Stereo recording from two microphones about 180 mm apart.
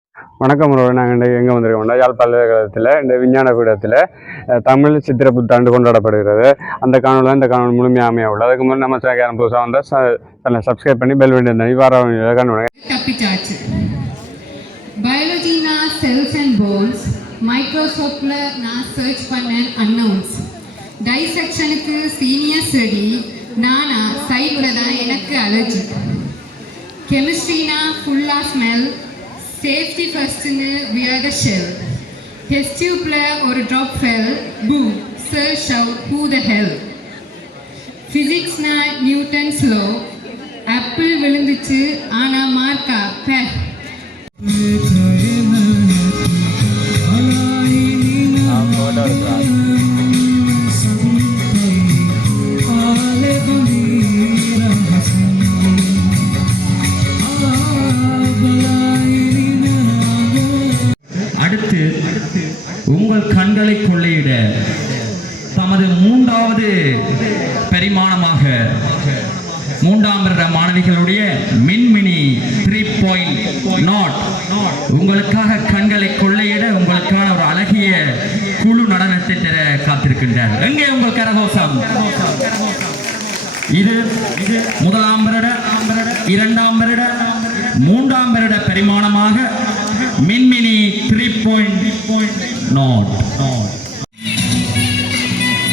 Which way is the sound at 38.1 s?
80° right.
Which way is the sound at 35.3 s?
75° right (ahead or behind).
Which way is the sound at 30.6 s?
75° right (ahead or behind).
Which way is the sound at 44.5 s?
65° right (ahead or behind).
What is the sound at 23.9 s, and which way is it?
Music, 65° right (ahead or behind).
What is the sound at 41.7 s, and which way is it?
Speech, 75° right (ahead or behind).